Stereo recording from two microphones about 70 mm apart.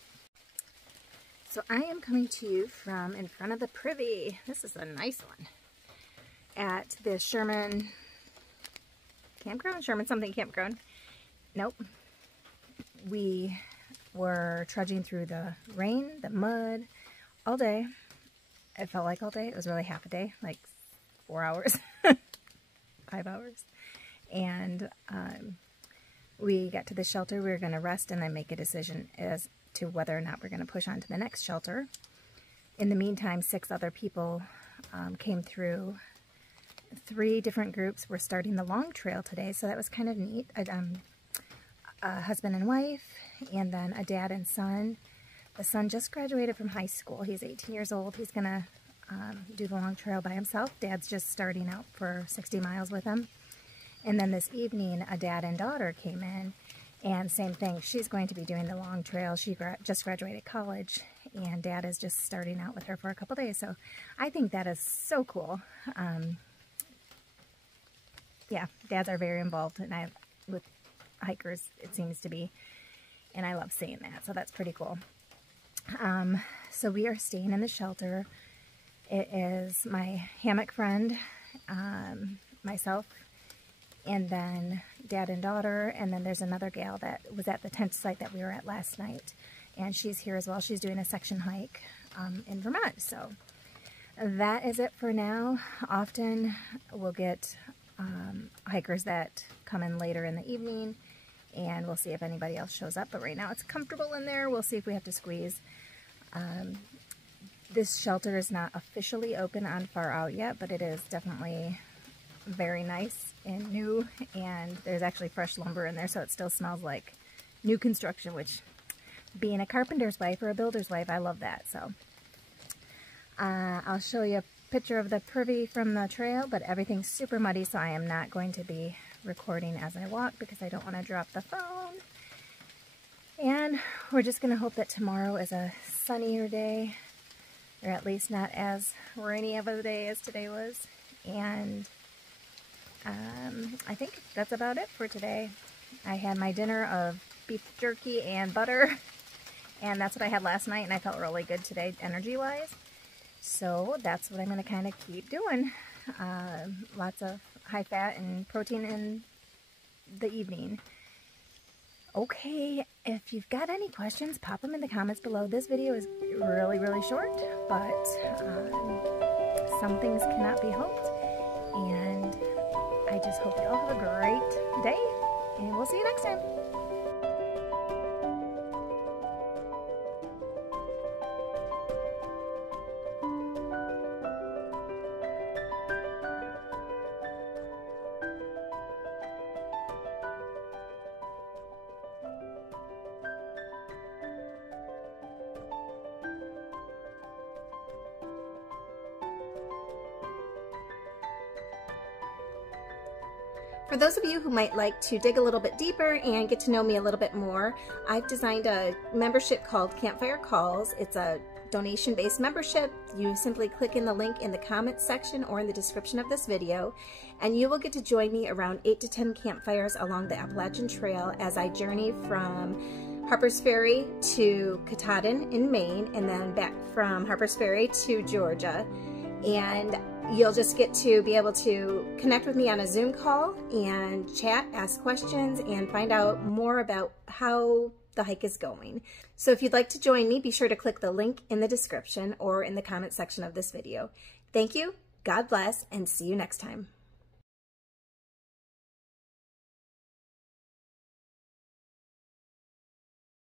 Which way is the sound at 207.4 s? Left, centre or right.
Left.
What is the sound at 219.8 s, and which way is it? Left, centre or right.
A child's voice, left.